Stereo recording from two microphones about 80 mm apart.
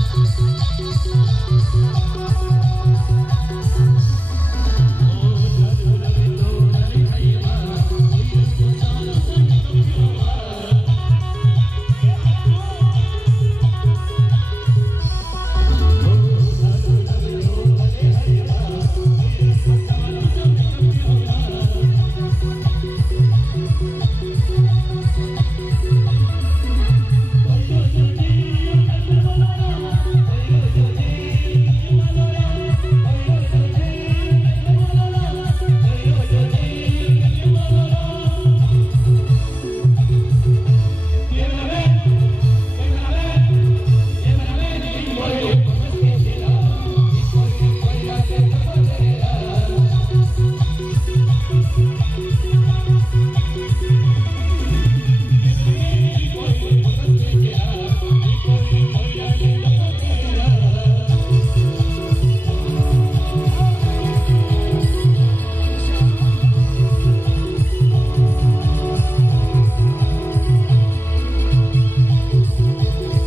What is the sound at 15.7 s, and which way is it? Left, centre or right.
Music, left.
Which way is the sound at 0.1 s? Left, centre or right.
Centre.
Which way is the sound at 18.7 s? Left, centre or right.
Left.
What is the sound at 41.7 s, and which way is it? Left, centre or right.
Music, centre.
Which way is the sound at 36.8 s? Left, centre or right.
Centre.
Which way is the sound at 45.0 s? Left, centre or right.
Left.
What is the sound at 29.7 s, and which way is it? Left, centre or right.
Music, left.